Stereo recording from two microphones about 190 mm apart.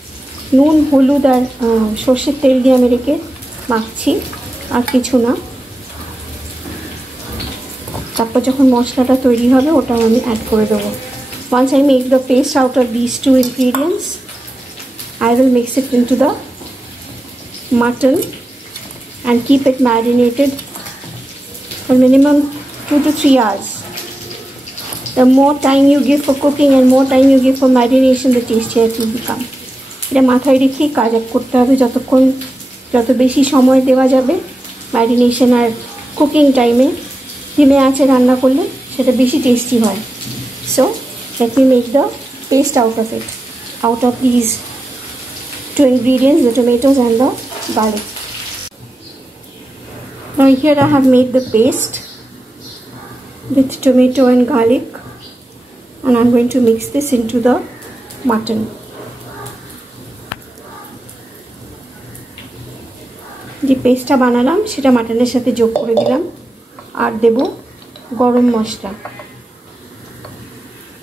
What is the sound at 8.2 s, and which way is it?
Speech, 5° right (ahead or behind).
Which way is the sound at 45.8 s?
10° right (ahead or behind).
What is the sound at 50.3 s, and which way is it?
A woman's voice, 10° right (ahead or behind).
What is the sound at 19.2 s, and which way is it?
Speech, 5° right (ahead or behind).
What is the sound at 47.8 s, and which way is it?
A woman's voice, 15° right (ahead or behind).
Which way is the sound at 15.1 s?
10° right (ahead or behind).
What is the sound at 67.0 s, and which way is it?
Speech, 5° right (ahead or behind).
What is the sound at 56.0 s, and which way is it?
A woman's voice, 10° right (ahead or behind).